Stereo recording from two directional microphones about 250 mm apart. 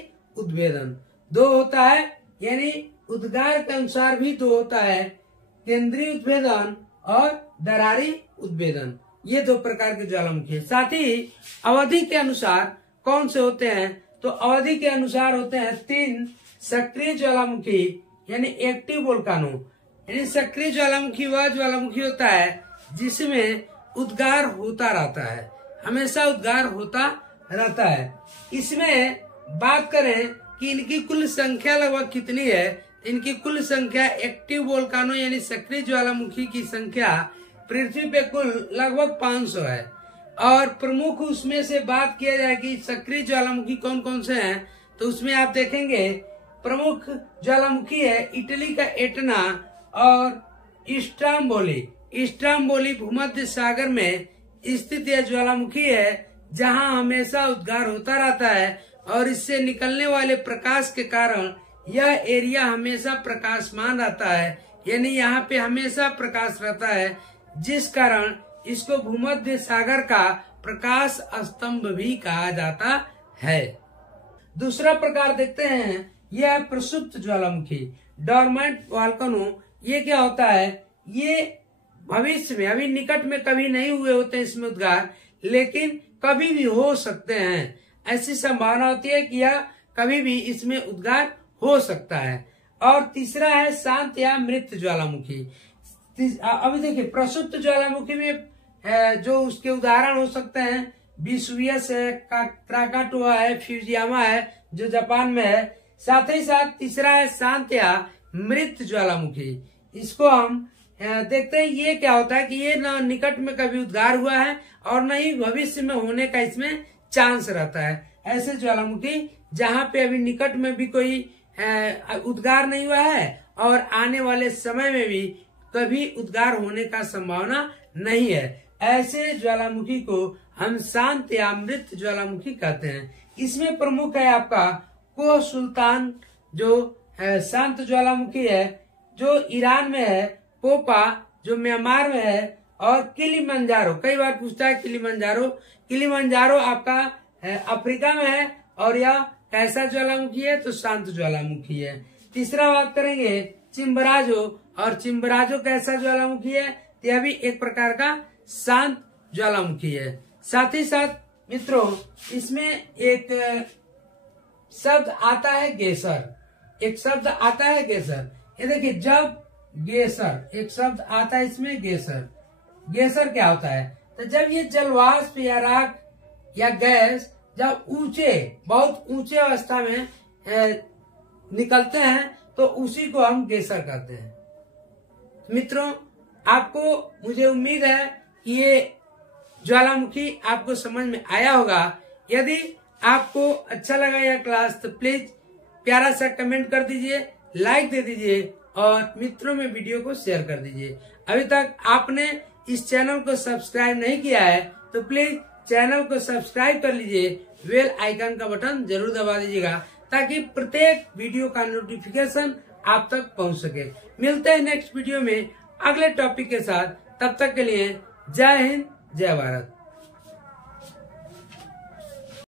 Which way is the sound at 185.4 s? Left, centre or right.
Centre.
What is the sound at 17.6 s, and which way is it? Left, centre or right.
Speech, centre.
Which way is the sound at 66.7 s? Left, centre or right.
Centre.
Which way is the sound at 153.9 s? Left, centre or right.
Centre.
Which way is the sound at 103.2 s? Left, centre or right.
Centre.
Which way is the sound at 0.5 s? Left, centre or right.
Centre.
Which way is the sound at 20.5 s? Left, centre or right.
Centre.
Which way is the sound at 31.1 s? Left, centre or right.
Centre.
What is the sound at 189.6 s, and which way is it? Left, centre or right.
A man's voice, centre.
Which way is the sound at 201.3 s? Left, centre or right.
Centre.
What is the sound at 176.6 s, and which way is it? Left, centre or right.
Speech, centre.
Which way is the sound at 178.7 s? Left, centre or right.
Centre.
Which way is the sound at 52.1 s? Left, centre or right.
Centre.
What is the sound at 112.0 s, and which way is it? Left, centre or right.
Speech, centre.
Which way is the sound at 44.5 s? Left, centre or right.
Centre.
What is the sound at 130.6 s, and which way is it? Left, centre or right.
Speech, centre.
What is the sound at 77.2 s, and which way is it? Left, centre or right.
Speech, centre.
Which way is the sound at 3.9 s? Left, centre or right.
Centre.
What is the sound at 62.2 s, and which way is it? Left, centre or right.
A man's voice, centre.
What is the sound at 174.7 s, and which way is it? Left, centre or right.
Speech, centre.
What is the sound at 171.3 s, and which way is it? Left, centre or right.
Speech, centre.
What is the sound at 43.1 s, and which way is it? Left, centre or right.
Speech, centre.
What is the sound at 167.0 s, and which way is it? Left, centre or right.
Speech, centre.